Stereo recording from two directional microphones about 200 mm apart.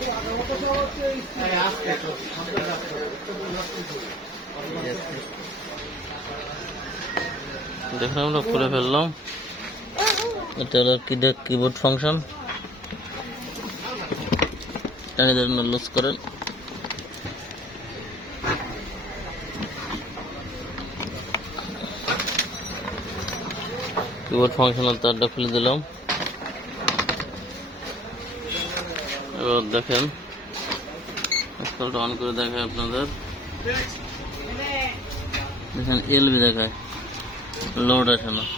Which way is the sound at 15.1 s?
15° left (ahead or behind).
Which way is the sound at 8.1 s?
Centre (ahead or behind).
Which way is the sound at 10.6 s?
25° left (ahead or behind).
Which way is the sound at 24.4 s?
25° left (ahead or behind).